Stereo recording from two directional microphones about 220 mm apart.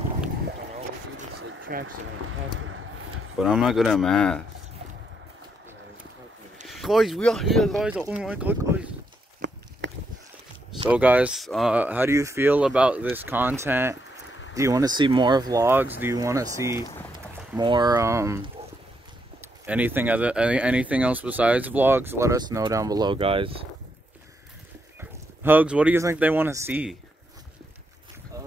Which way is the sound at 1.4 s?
60° right (ahead or behind).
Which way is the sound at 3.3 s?
Centre (ahead or behind).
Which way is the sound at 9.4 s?
50° right (ahead or behind).